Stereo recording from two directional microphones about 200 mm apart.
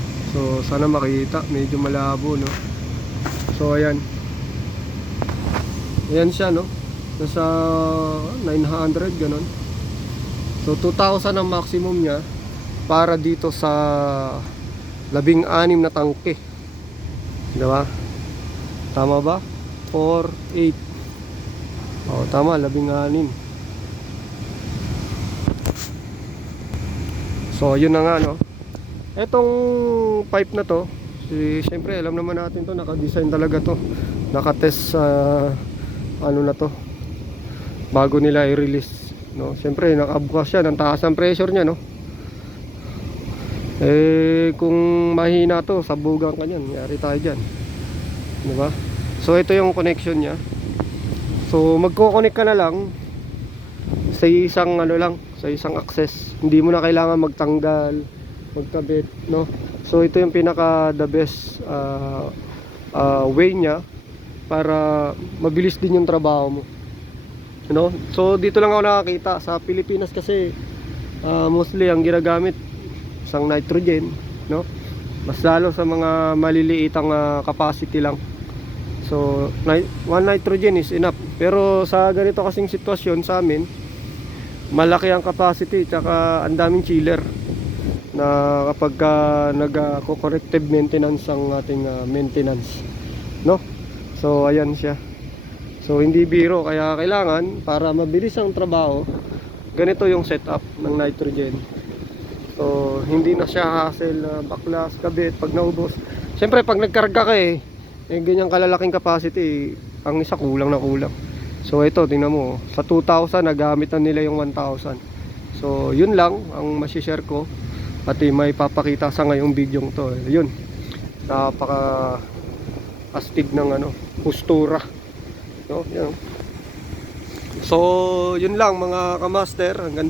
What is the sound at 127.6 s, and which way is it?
Speech, centre (ahead or behind).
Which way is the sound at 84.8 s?
5° right (ahead or behind).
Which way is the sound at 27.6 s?
5° right (ahead or behind).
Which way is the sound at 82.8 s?
10° left (ahead or behind).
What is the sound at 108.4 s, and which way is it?
Speech, 20° left (ahead or behind).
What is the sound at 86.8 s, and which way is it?
Speech, 5° right (ahead or behind).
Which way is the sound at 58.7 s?
45° left (ahead or behind).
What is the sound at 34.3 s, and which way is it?
A man's voice, 15° left (ahead or behind).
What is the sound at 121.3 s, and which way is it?
Speech, 10° left (ahead or behind).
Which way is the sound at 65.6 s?
15° left (ahead or behind).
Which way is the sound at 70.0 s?
35° left (ahead or behind).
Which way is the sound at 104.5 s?
15° right (ahead or behind).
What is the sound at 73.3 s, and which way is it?
Speech, 15° left (ahead or behind).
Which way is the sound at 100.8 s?
20° right (ahead or behind).